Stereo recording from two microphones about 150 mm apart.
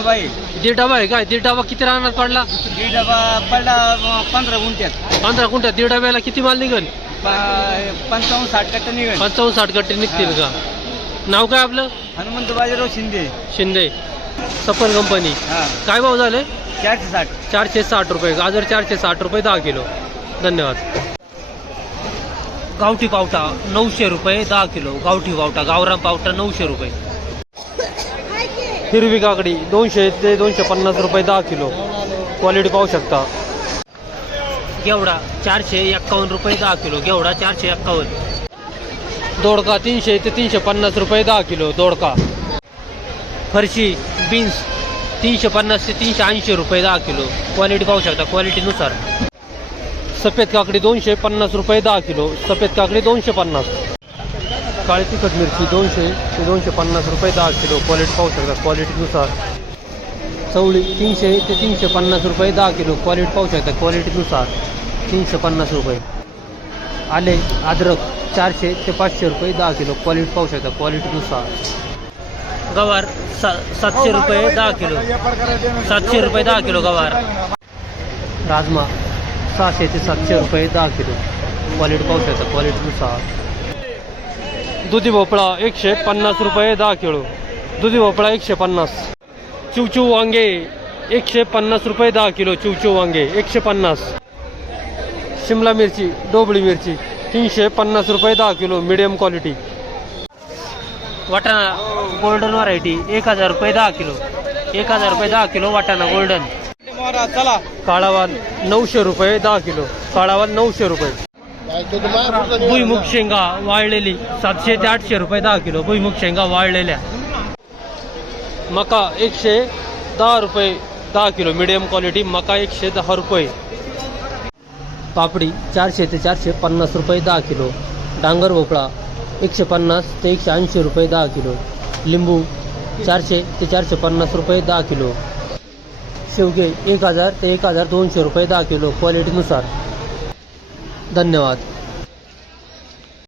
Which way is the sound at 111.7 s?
35° right (ahead or behind).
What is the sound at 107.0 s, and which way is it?
Speech, 45° left (ahead or behind).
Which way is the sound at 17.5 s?
Centre (ahead or behind).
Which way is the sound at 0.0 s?
15° left (ahead or behind).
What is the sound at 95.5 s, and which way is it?
A man's voice, centre (ahead or behind).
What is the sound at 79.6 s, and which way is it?
Speech, 15° left (ahead or behind).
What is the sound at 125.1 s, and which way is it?
Speech, 25° right (ahead or behind).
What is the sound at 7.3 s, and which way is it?
Speech, 20° left (ahead or behind).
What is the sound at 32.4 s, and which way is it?
Speech, 5° right (ahead or behind).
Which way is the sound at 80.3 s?
15° right (ahead or behind).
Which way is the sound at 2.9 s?
20° left (ahead or behind).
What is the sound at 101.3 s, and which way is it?
A man's voice, centre (ahead or behind).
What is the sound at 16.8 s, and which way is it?
Speech, 15° left (ahead or behind).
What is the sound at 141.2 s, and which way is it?
Speech, 30° right (ahead or behind).